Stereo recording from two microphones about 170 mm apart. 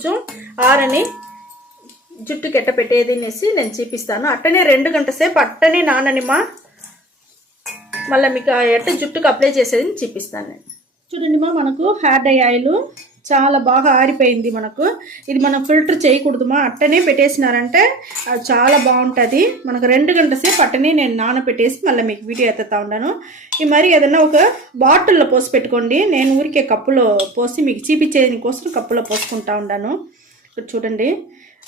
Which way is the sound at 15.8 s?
40° right (ahead or behind).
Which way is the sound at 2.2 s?
15° left (ahead or behind).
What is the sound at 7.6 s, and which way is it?
Speech, 5° right (ahead or behind).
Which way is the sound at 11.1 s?
35° right (ahead or behind).